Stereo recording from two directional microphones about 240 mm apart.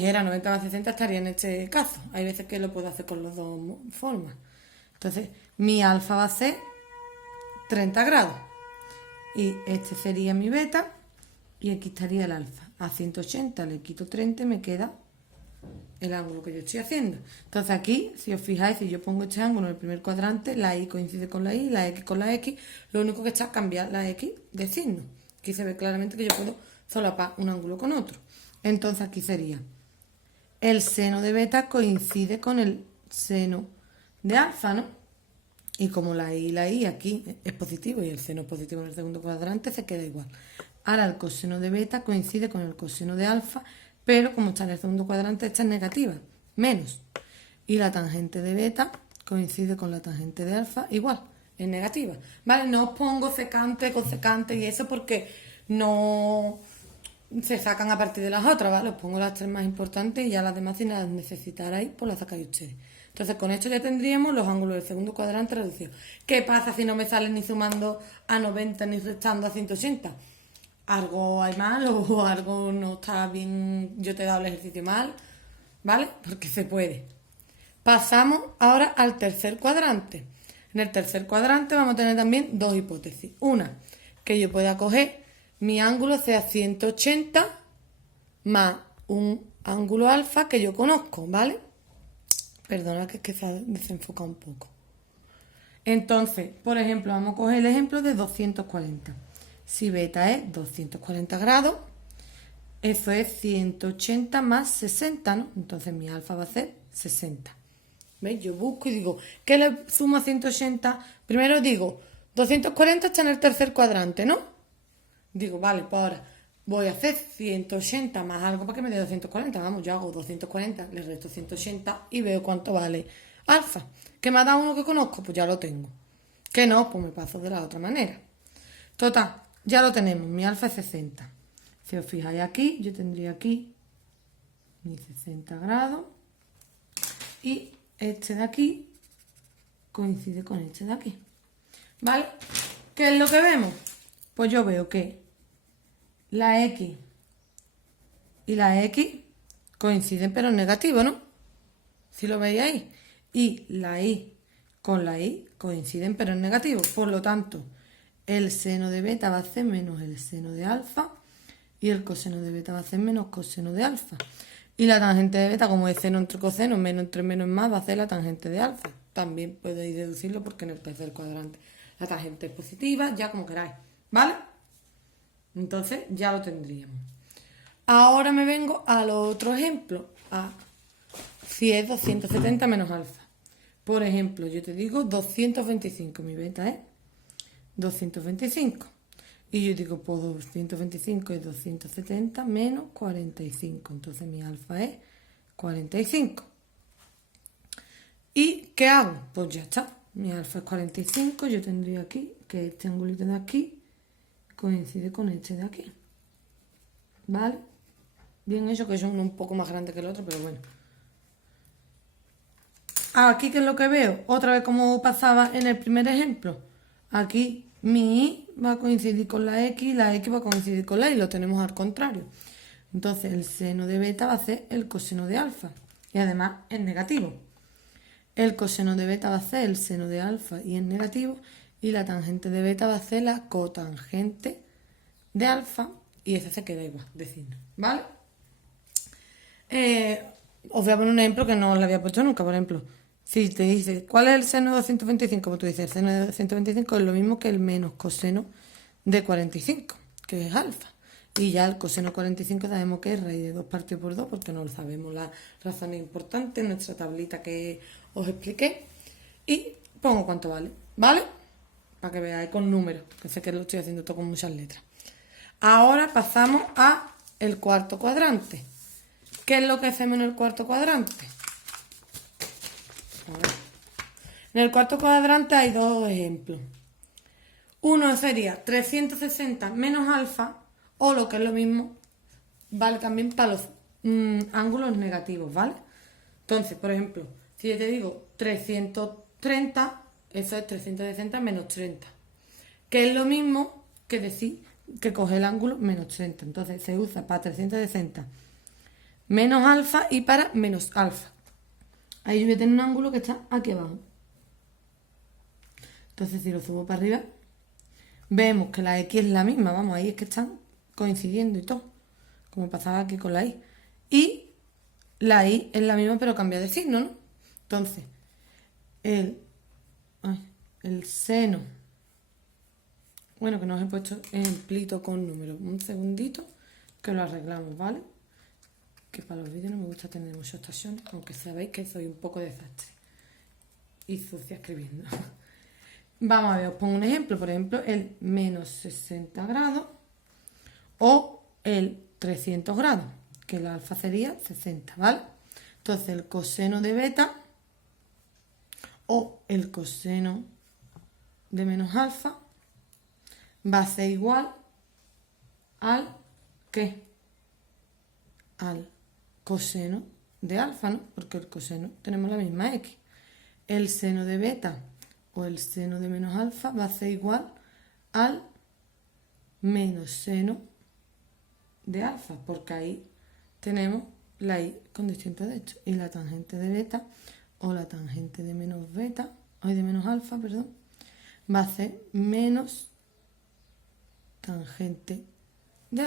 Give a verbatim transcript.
Y era noventa más sesenta estaría en este caso. Hay veces que lo puedo hacer con las dos formas. Entonces, mi alfa va a ser treinta grados. Y este sería mi beta. Y aquí estaría el alfa. A ciento ochenta le quito treinta y me queda el ángulo que yo estoy haciendo. Entonces aquí, si os fijáis, si yo pongo este ángulo en el primer cuadrante, la Y coincide con la Y, la X con la X. Lo único que está es cambiar la X de signo. Aquí se ve claramente que yo puedo solapar un ángulo con otro. Entonces aquí sería... el seno de beta coincide con el seno de alfa, ¿no? Y como la Y y la Y aquí es positivo y el seno es positivo en el segundo cuadrante, se queda igual. Ahora el coseno de beta coincide con el coseno de alfa, pero como está en el segundo cuadrante, esta es negativa, menos. Y la tangente de beta coincide con la tangente de alfa, igual, es negativa. ¿Vale? No os pongo secante, cosecante y eso porque no... se sacan a partir de las otras, ¿vale? Os pongo las tres más importantes y ya las demás, si las necesitarais, pues las sacáis ustedes. Entonces, con esto ya tendríamos los ángulos del segundo cuadrante reducidos. ¿Qué pasa si no me salen ni sumando a noventa ni restando a ciento ochenta? Algo hay mal o algo no está bien, yo te he dado el ejercicio mal, ¿vale? Porque se puede. Pasamos ahora al tercer cuadrante. En el tercer cuadrante vamos a tener también dos hipótesis. Una, que yo pueda coger mi ángulo sea ciento ochenta más un ángulo alfa que yo conozco, ¿vale? Perdona que es que se ha desenfocado un poco. Entonces, por ejemplo, vamos a coger el ejemplo de doscientos cuarenta. Si beta es doscientos cuarenta grados, eso es ciento ochenta más sesenta, ¿no? Entonces mi alfa va a ser sesenta. ¿Veis? Yo busco y digo, ¿qué le sumo a ciento ochenta? Primero digo, doscientos cuarenta está en el tercer cuadrante, ¿no? Digo, vale, pues ahora voy a hacer ciento ochenta más algo para que me dé doscientos cuarenta. Vamos, yo hago doscientos cuarenta, le resto ciento ochenta y veo cuánto vale alfa. ¿Que me ha dado uno que conozco? Pues ya lo tengo. ¿Que no? Pues me paso de la otra manera. Total, ya lo tenemos. Mi alfa es sesenta. Si os fijáis aquí, yo tendría aquí mi sesenta grados. Y este de aquí coincide con este de aquí. ¿Vale? ¿Qué es lo que vemos? Pues yo veo que la X y la X coinciden pero en negativo, ¿no? Si lo veis ahí. Y la Y con la Y coinciden pero en negativo. Por lo tanto, el seno de beta va a ser menos el seno de alfa y el coseno de beta va a ser menos coseno de alfa. Y la tangente de beta, como es seno entre coseno, menos entre menos más, va a ser la tangente de alfa. También podéis deducirlo porque en el tercer cuadrante la tangente es positiva, ya como queráis. ¿Vale? Entonces ya lo tendríamos. Ahora me vengo al otro ejemplo. A si es doscientos setenta menos alfa. Por ejemplo, yo te digo doscientos veinticinco. Mi beta es doscientos veinticinco. Y yo digo, pues doscientos veinticinco es doscientos setenta menos cuarenta y cinco. Entonces mi alfa es cuarenta y cinco. ¿Y qué hago? Pues ya está. Mi alfa es cuarenta y cinco. Yo tendría aquí que este angulito de aquí coincide con este de aquí, ¿vale? Bien hecho, que son un poco más grandes que el otro, pero bueno. Aquí, ¿qué es lo que veo? Otra vez como pasaba en el primer ejemplo. Aquí mi Y va a coincidir con la X, la X va a coincidir con la Y, lo tenemos al contrario. Entonces el seno de beta va a ser el coseno de alfa, y además es negativo. El coseno de beta va a ser el seno de alfa y es negativo, y la tangente de beta va a ser la cotangente de alfa, y ese se queda igual de signo, ¿vale? Eh, os voy a poner un ejemplo que no os lo había puesto nunca. Por ejemplo, si te dice, ¿cuál es el seno de doscientos veinticinco? Como tú dices, el seno de doscientos veinticinco es lo mismo que el menos coseno de cuarenta y cinco, que es alfa. Y ya el coseno cuarenta y cinco sabemos que es raíz de dos partido por dos, porque no lo sabemos. La razón es importante en nuestra tablita que os expliqué. Y pongo cuánto vale, ¿vale? Para que veáis con números, que sé que lo estoy haciendo todo con muchas letras. Ahora pasamos a el cuarto cuadrante. ¿Qué es lo que hacemos en el cuarto cuadrante? A ver. En el cuarto cuadrante hay dos ejemplos. Uno sería trescientos sesenta menos alfa, o lo que es lo mismo, vale también para los mmm, ángulos negativos, ¿vale? Entonces, por ejemplo, si yo te digo trescientos treinta, eso es trescientos sesenta menos treinta, que es lo mismo que decir que coge el ángulo menos treinta. Entonces se usa para trescientos sesenta menos alfa y para menos alfa. Ahí yo voy a tener un ángulo que está aquí abajo. Entonces si lo subo para arriba, vemos que la X es la misma, vamos, ahí es que están coincidiendo y todo, como pasaba aquí con la Y. Y la Y es la misma pero cambia de signo, ¿no? Entonces, el, ay, el seno, bueno, que nos he puesto ejemplito con números, un segundito que lo arreglamos, ¿vale? Que para los vídeos no me gusta tener muchos tachones, aunque sabéis que soy un poco desastre y sucia escribiendo. Vamos a ver, os pongo un ejemplo, por ejemplo, el menos sesenta grados o el trescientos grados, que el alfa sería sesenta, ¿vale? Entonces el coseno de beta o el coseno de menos alfa va a ser igual al ¿qué? Al coseno de alfa, ¿no? Porque el coseno tenemos la misma X. El seno de beta o el seno de menos alfa va a ser igual al menos seno de alfa, porque ahí tenemos la Y con distinto de hecho. Y la tangente de beta o la tangente de menos beta, o de menos alfa, perdón, va a ser menos tangente de alfa.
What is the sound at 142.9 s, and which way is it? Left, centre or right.
A woman's voice, right.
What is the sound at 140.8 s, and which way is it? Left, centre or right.
A woman's voice, right.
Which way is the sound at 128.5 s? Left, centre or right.
Right.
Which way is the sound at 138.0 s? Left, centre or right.
Right.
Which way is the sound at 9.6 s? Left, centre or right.
Right.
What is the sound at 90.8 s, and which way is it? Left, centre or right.
Speech, right.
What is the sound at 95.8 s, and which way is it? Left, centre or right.
Speech, right.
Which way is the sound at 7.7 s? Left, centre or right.
Right.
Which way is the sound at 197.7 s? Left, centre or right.
Right.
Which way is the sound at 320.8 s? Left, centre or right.
Right.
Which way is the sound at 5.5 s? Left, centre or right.
Right.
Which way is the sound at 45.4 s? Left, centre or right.
Right.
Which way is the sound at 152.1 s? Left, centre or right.
Right.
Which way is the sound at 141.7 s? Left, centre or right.
Right.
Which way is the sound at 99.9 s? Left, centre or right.
Right.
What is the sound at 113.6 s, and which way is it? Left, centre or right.
Speech, right.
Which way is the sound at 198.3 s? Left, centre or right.
Right.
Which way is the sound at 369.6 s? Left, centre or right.
Right.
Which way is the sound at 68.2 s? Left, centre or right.
Right.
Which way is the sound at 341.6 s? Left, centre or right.
Right.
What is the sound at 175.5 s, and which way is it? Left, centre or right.
Speech, right.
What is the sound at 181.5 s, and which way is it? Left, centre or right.
Speech, right.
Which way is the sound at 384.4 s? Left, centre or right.
Right.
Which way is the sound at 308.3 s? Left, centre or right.
Right.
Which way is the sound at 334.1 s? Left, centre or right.
Right.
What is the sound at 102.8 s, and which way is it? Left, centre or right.
Speech, right.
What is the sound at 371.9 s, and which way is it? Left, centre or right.
A woman's voice, right.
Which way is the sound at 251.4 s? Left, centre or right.
Right.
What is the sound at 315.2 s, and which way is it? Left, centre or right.
Speech, right.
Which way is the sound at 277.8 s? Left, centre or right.
Right.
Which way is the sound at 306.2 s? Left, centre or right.
Right.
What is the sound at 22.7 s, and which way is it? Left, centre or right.
A woman's voice, right.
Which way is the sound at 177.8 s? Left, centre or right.
Right.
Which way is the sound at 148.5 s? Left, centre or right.
Right.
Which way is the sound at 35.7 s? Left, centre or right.
Right.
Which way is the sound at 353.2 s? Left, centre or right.
Right.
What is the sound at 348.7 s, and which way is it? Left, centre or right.
Speech, right.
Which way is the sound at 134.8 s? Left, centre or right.
Right.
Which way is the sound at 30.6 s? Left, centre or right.
Right.